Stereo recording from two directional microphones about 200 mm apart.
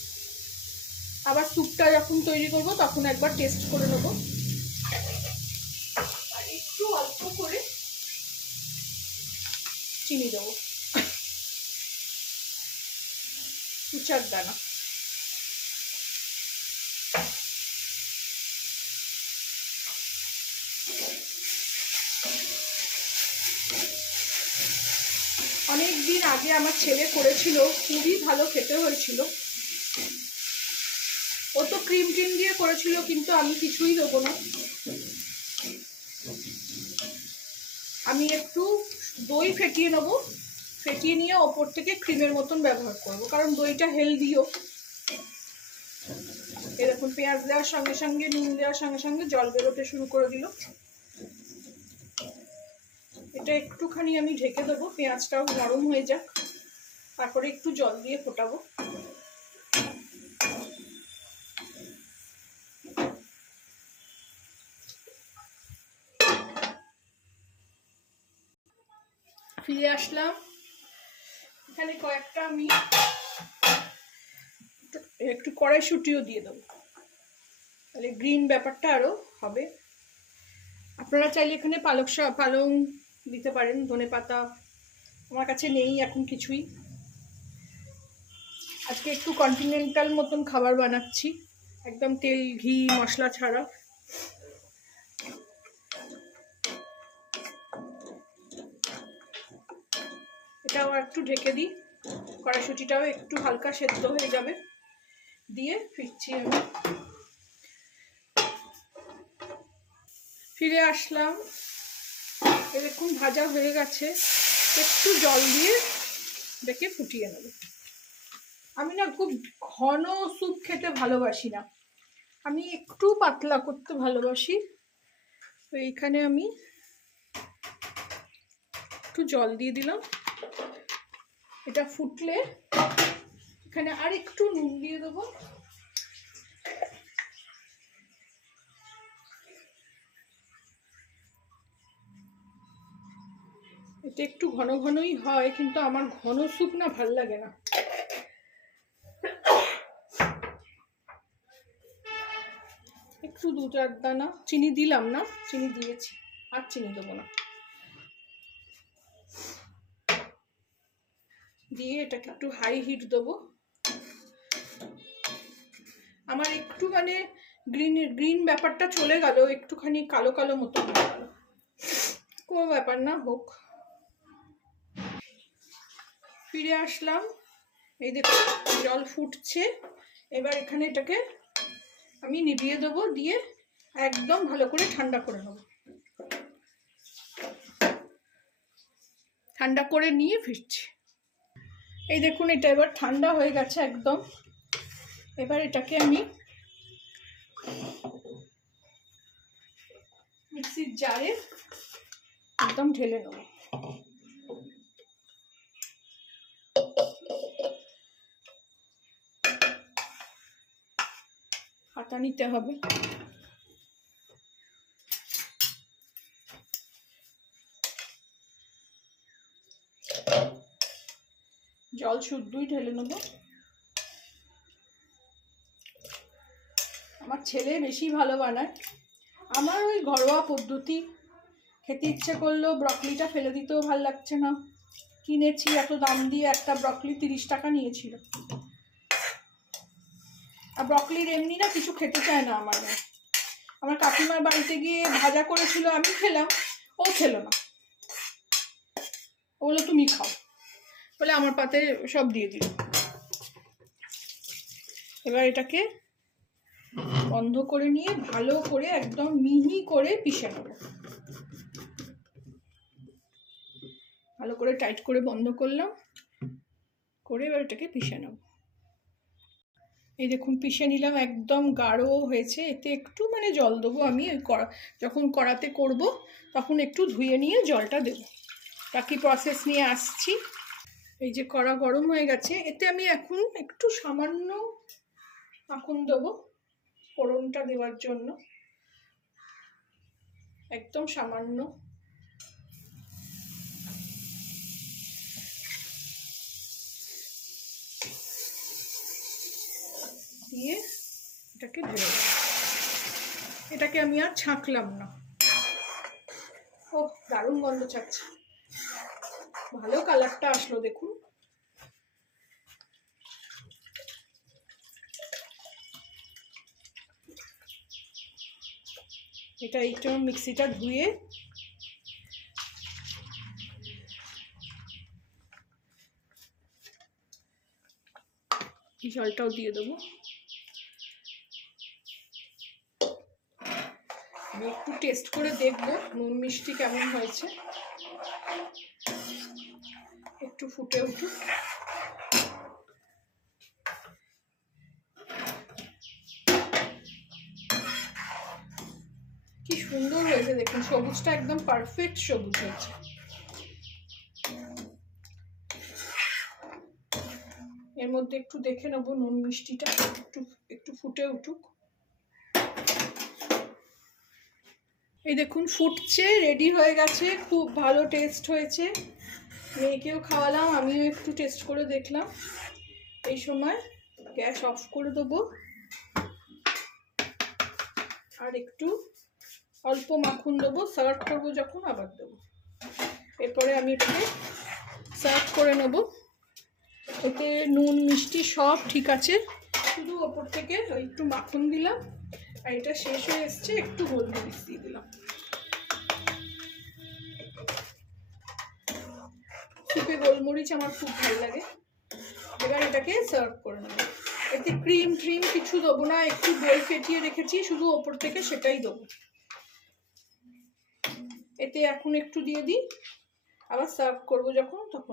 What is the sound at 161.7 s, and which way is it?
A woman's voice, 55° left (ahead or behind).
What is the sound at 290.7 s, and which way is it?
A woman's voice, 55° left (ahead or behind).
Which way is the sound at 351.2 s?
50° left (ahead or behind).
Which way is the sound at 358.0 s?
50° left (ahead or behind).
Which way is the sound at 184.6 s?
50° left (ahead or behind).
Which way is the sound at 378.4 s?
55° left (ahead or behind).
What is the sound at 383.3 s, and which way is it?
Speech, 55° left (ahead or behind).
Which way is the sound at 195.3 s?
30° left (ahead or behind).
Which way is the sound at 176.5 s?
55° left (ahead or behind).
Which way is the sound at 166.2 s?
55° left (ahead or behind).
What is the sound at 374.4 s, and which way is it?
Speech, 55° left (ahead or behind).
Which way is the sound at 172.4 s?
55° left (ahead or behind).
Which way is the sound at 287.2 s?
45° left (ahead or behind).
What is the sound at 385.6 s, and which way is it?
Speech, 55° left (ahead or behind).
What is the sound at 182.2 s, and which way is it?
A woman's voice, 50° left (ahead or behind).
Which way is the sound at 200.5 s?
35° left (ahead or behind).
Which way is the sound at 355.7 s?
10° right (ahead or behind).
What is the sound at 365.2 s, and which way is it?
A woman's voice, 50° left (ahead or behind).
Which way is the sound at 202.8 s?
20° left (ahead or behind).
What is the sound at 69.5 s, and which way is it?
A woman's voice, 60° left (ahead or behind).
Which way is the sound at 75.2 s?
60° left (ahead or behind).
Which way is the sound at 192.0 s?
50° left (ahead or behind).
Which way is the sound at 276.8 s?
45° left (ahead or behind).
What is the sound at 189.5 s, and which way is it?
A woman's voice, 60° left (ahead or behind).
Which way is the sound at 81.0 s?
35° left (ahead or behind).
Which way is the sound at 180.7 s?
50° left (ahead or behind).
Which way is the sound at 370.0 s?
50° left (ahead or behind).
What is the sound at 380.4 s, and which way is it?
Speech, 55° left (ahead or behind).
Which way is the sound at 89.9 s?
10° left (ahead or behind).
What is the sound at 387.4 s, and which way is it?
Speech, 25° left (ahead or behind).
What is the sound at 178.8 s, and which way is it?
A woman's voice, 60° left (ahead or behind).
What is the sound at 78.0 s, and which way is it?
Speech, 60° left (ahead or behind).